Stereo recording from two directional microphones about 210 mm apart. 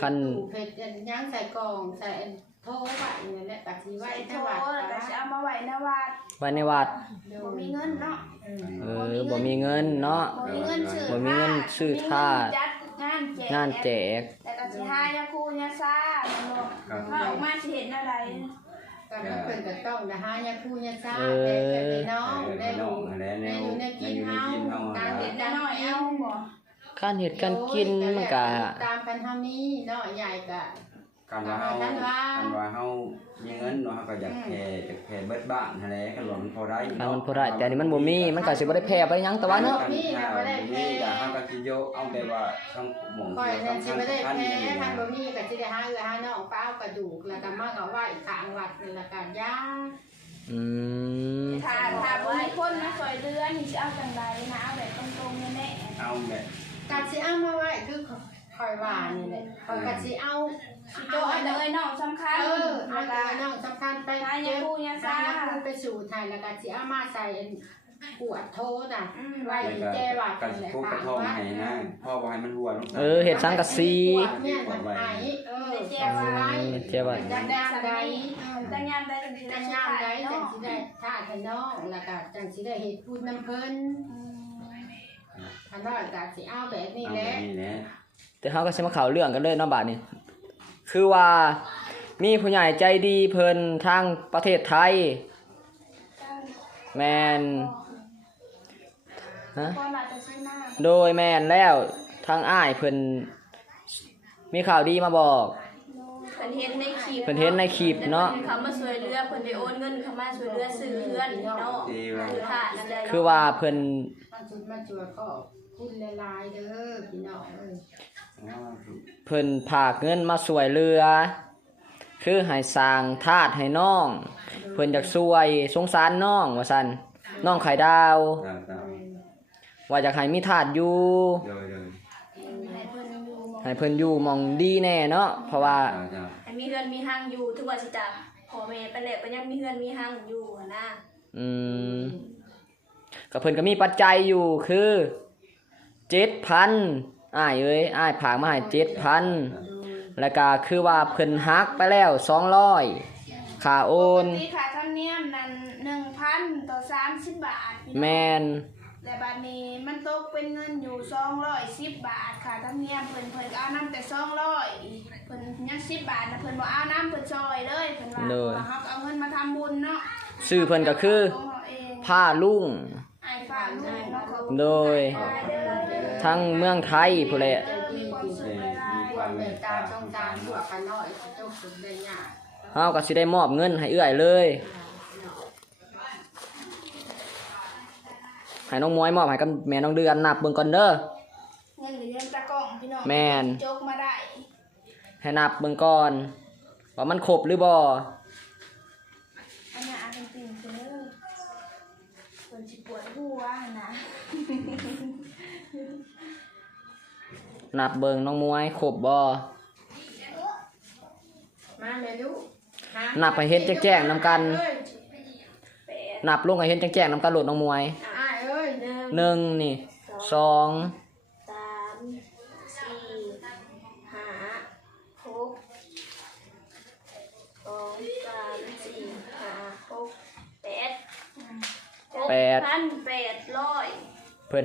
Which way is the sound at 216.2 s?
10° left (ahead or behind).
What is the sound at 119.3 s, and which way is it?
Speech, 10° left (ahead or behind).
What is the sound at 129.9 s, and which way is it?
Speech, 10° left (ahead or behind).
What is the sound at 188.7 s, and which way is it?
Speech, 10° left (ahead or behind).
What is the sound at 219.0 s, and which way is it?
A woman's voice, 10° left (ahead or behind).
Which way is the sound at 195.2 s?
10° left (ahead or behind).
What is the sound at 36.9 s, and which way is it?
Speech, 10° left (ahead or behind).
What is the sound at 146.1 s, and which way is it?
Speech, 10° left (ahead or behind).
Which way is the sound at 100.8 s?
10° left (ahead or behind).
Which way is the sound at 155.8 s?
25° left (ahead or behind).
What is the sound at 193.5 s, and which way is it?
A woman's voice, 35° left (ahead or behind).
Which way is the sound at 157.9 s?
10° left (ahead or behind).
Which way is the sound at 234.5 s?
10° left (ahead or behind).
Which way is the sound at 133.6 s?
15° left (ahead or behind).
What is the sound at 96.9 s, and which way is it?
Speech, 10° left (ahead or behind).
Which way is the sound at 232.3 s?
10° left (ahead or behind).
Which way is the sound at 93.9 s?
10° left (ahead or behind).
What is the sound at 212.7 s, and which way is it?
A woman's voice, 10° left (ahead or behind).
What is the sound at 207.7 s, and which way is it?
Speech, 10° left (ahead or behind).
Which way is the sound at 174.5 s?
10° left (ahead or behind).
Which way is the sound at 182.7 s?
10° left (ahead or behind).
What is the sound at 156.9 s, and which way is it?
A woman's voice, 20° left (ahead or behind).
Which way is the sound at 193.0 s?
10° left (ahead or behind).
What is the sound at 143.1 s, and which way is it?
Speech, 10° left (ahead or behind).